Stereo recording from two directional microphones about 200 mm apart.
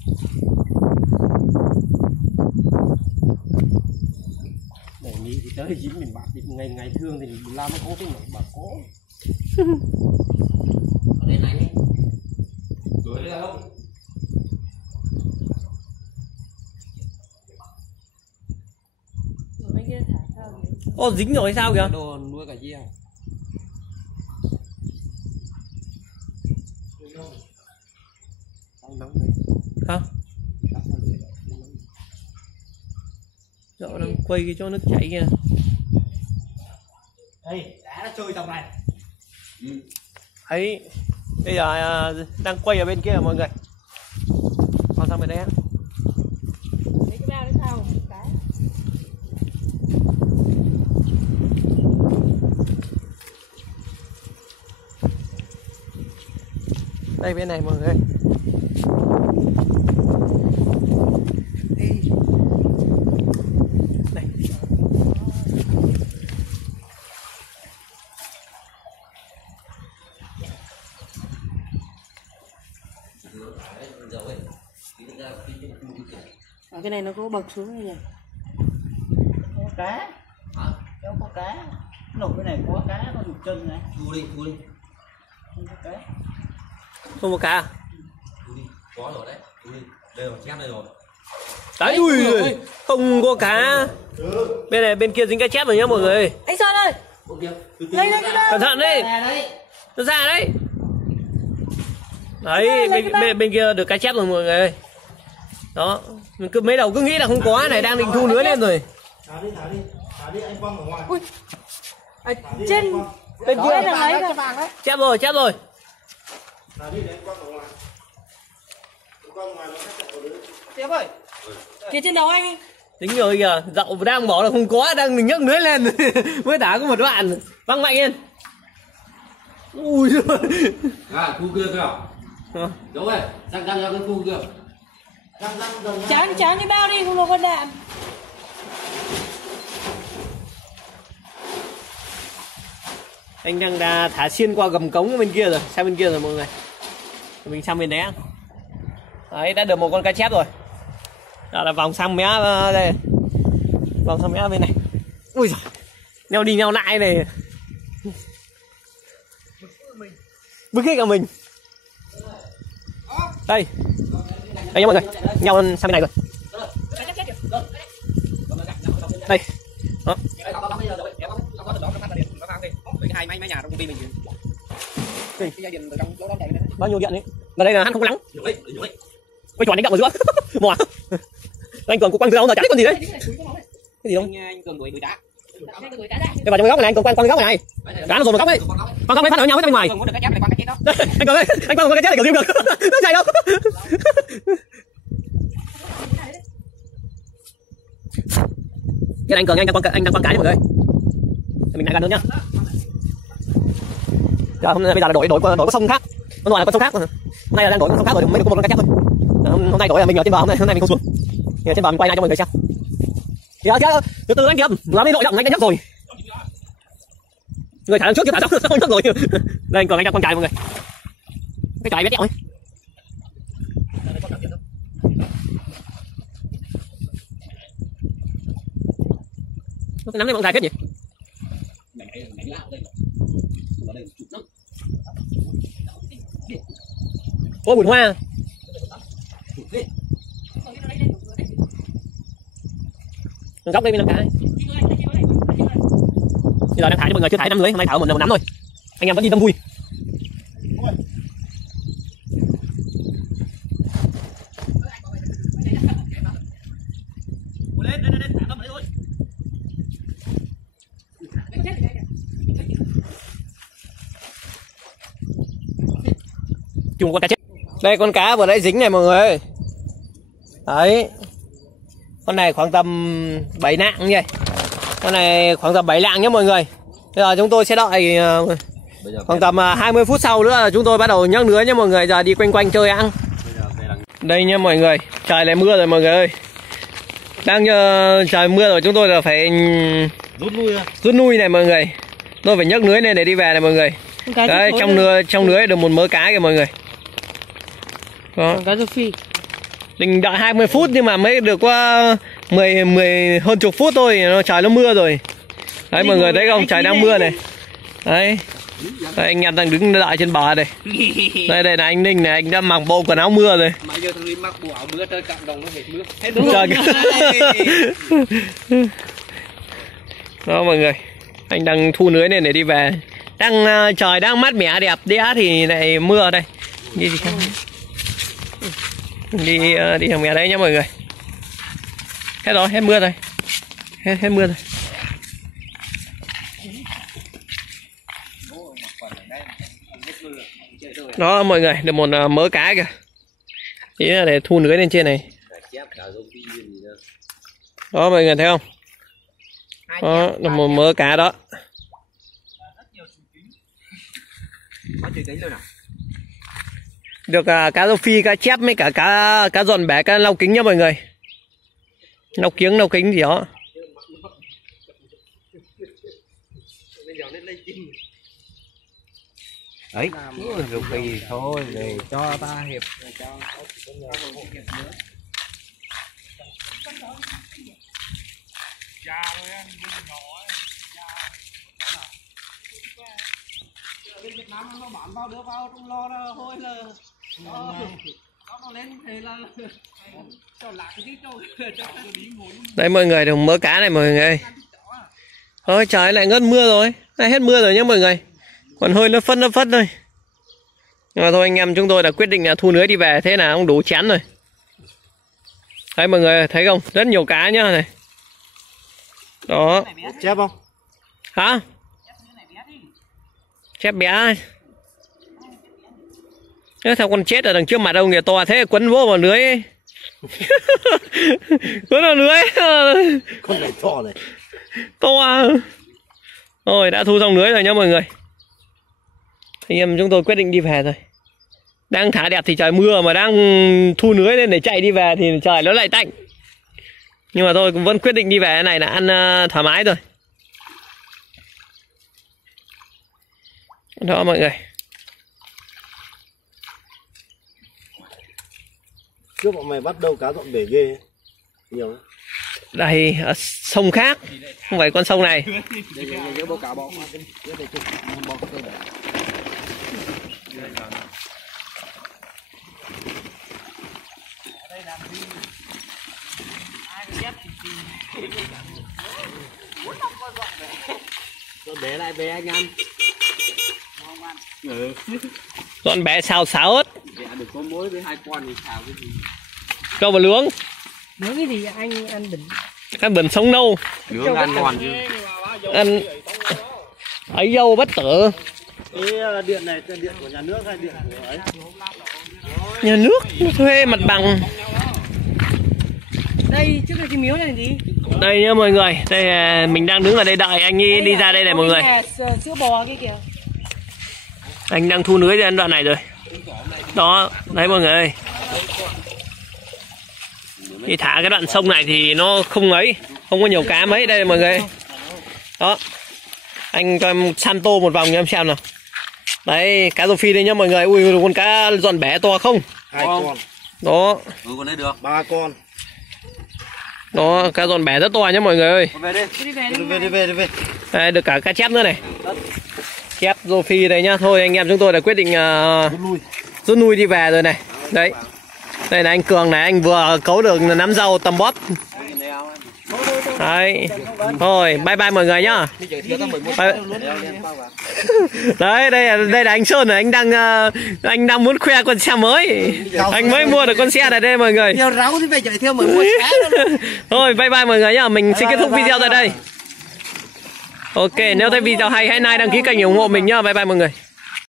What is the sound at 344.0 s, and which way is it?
Speech, 5° right (ahead or behind).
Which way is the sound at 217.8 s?
Centre (ahead or behind).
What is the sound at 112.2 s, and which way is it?
Speech, 10° right (ahead or behind).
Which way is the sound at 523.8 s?
Centre (ahead or behind).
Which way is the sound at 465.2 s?
20° left (ahead or behind).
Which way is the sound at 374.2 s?
10° left (ahead or behind).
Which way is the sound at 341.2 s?
10° right (ahead or behind).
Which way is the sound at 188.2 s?
10° left (ahead or behind).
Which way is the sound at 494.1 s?
15° right (ahead or behind).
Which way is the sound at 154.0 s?
25° right (ahead or behind).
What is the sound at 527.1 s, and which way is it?
Speech, centre (ahead or behind).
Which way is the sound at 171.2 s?
45° right (ahead or behind).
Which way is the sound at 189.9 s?
50° right (ahead or behind).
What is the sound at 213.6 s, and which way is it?
Speech, 15° right (ahead or behind).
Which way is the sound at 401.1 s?
10° right (ahead or behind).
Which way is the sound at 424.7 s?
10° right (ahead or behind).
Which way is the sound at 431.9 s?
5° right (ahead or behind).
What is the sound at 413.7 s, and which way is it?
Speech, 5° right (ahead or behind).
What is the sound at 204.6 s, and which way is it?
Speech, 10° right (ahead or behind).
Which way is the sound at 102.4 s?
5° right (ahead or behind).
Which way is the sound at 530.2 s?
50° right (ahead or behind).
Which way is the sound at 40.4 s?
5° right (ahead or behind).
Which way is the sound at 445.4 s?
10° right (ahead or behind).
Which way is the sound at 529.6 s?
25° right (ahead or behind).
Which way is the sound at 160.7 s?
10° right (ahead or behind).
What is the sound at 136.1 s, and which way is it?
A woman's voice, 30° right (ahead or behind).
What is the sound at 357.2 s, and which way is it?
Speech, 10° right (ahead or behind).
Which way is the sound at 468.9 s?
15° left (ahead or behind).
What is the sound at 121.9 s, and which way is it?
Speech, 30° right (ahead or behind).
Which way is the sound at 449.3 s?
40° left (ahead or behind).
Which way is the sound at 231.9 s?
45° right (ahead or behind).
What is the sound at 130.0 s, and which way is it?
A man's voice, 20° right (ahead or behind).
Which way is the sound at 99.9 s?
5° right (ahead or behind).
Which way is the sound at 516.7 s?
10° right (ahead or behind).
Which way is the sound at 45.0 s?
Centre (ahead or behind).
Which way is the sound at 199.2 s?
Centre (ahead or behind).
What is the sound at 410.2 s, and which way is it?
Speech, 20° left (ahead or behind).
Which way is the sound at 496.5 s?
50° left (ahead or behind).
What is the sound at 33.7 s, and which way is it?
Speech, 10° left (ahead or behind).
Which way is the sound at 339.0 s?
30° left (ahead or behind).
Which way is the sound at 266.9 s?
5° right (ahead or behind).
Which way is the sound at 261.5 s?
40° right (ahead or behind).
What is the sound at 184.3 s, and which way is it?
Speech, 45° right (ahead or behind).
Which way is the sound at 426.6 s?
10° right (ahead or behind).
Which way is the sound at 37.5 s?
10° right (ahead or behind).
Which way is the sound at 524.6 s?
20° left (ahead or behind).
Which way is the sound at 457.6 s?
35° left (ahead or behind).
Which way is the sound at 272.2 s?
Centre (ahead or behind).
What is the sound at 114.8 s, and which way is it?
Speech, 15° right (ahead or behind).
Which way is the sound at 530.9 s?
5° right (ahead or behind).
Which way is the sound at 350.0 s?
5° right (ahead or behind).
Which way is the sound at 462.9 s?
40° left (ahead or behind).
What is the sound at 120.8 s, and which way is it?
Speech, 5° left (ahead or behind).